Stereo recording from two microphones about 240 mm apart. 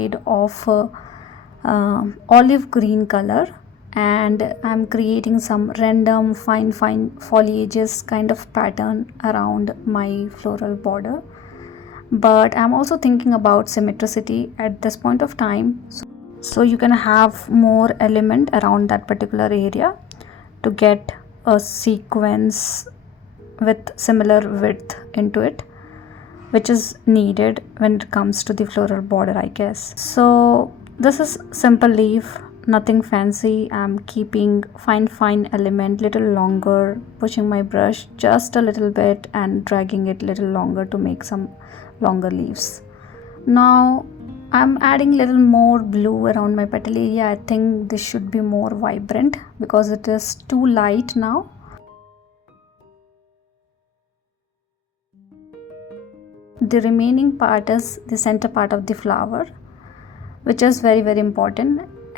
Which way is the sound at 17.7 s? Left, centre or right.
Left.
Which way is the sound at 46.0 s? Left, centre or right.
Left.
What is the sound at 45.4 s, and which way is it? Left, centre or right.
A woman's voice, centre.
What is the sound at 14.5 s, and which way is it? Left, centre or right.
A woman's voice, left.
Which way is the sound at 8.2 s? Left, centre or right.
Left.